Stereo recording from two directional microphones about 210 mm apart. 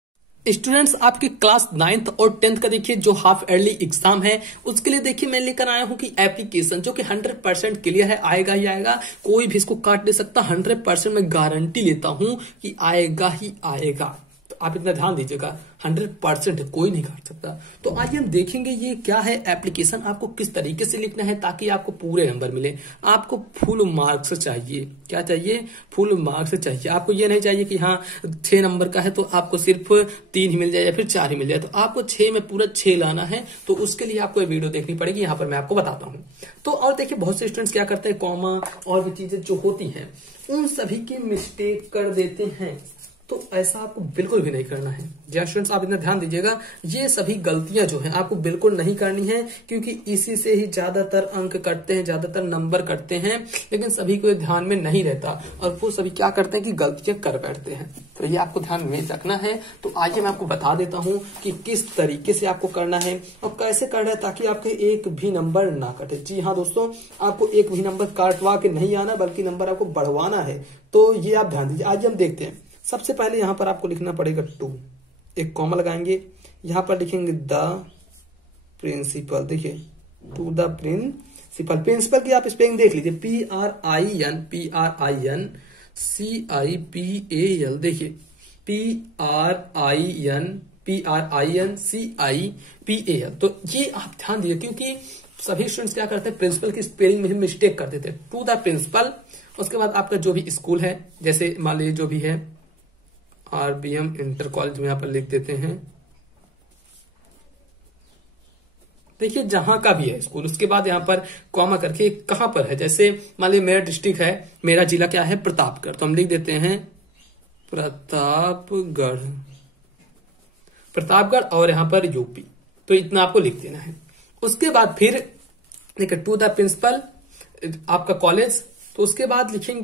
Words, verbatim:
Students आपके class ninth और tenth का देखिए जो हाफ ईयरली एग्जाम है उसके लिए देखिए मैं लेकर आया हूं कि एप्लीकेशन जो कि हंड्रेड परसेंट क्लियर है, आएगा ही आएगा, कोई भी इसको काट नहीं सकता। हंड्रेड परसेंट मैं गारंटी लेता हूं कि आएगा ही आएगा, तो आप इतना ध्यान दीजिएगा। हंड्रेड परसेंट है, कोई नहीं काट सकता। तो आइए हम देखेंगे ये क्या है एप्लीकेशन, आपको किस तरीके से लिखना है ताकि आपको पूरे नंबर मिले। आपको फुल मार्क्स चाहिए, क्या चाहिए? फुल मार्क्स चाहिए। आपको ये नहीं चाहिए कि हाँ छह नंबर का है तो आपको सिर्फ तीन ही मिल जाए या फिर चार ही मिल जाए, तो आपको छह में पूरा छह लाना है। तो उसके लिए आपको ये वीडियो देखनी पड़ेगी, यहाँ पर मैं आपको बताता हूँ। तो और देखिए बहुत से स्टूडेंट्स क्या करते हैं, कॉमा और भी चीजें जो होती हैं उन सभी की मिस्टेक कर देते हैं, तो ऐसा आपको बिल्कुल भी नहीं करना है। जी स्टूडेंट्स आप इतना ध्यान दीजिएगा, ये सभी गलतियां जो है आपको बिल्कुल नहीं करनी है, क्योंकि इसी से ही ज्यादातर अंक कटते हैं, ज्यादातर नंबर कटते हैं, लेकिन सभी को ध्यान में नहीं रहता और वो सभी क्या करते हैं कि गलतियां कर बैठते हैं। तो ये आपको ध्यान में रखना है। तो आइए मैं आपको बता देता हूं कि किस तरीके से आपको करना है और कैसे करना है ताकि आपके एक भी नंबर ना कटे। जी हाँ दोस्तों, आपको एक भी नंबर काटवा के नहीं आना बल्कि नंबर आपको बढ़वाना है, तो ये आप ध्यान दीजिए। आज हम देखते हैं। सबसे पहले यहां पर आपको लिखना पड़ेगा टू, एक कॉमा लगाएंगे, यहां पर लिखेंगे द प्रिंसिपल। देखिए टू द प्रिंसिपल, प्रिंसिपल की आप स्पेलिंग देख लीजिए, P R I N P R I N C I P A L. देखिए P R I N P R I N C I P A L. तो ये आप ध्यान दीजिए, क्योंकि सभी स्टूडेंट्स क्या करते हैं प्रिंसिपल की स्पेलिंग में मिस्टेक कर देते हैं। टू द प्रिंसिपल, उसके बाद आपका जो भी स्कूल है, जैसे मान लीजिए जो भी है आरबीएम इंटर कॉलेज में यहाँ पर लिख देते हैं। देखिए जहां का भी है स्कूल, उसके बाद यहाँ पर कॉमा करके कहां पर है, जैसे मान लीजिए मेरा डिस्ट्रिक्ट है, मेरा जिला क्या है प्रतापगढ़, तो हम लिख देते हैं प्रतापगढ़ प्रतापगढ़ और यहाँ पर यूपी। तो इतना आपको लिख देना है। उसके बाद फिर देखिए टू द प्रिंसिपल आपका कॉलेज, तो उसके बाद लिखेंगे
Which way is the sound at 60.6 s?
25° right (ahead or behind).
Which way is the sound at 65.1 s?
30° right (ahead or behind).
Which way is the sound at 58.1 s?
10° left (ahead or behind).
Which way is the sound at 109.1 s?
40° right (ahead or behind).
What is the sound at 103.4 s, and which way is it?
Speech, 40° right (ahead or behind).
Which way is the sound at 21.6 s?
35° right (ahead or behind).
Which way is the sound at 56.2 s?
10° right (ahead or behind).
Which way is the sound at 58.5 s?
25° left (ahead or behind).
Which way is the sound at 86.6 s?
40° right (ahead or behind).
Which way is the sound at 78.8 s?
30° right (ahead or behind).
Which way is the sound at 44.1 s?
40° right (ahead or behind).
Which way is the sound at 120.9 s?
35° right (ahead or behind).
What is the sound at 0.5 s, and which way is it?
Speech, 35° right (ahead or behind).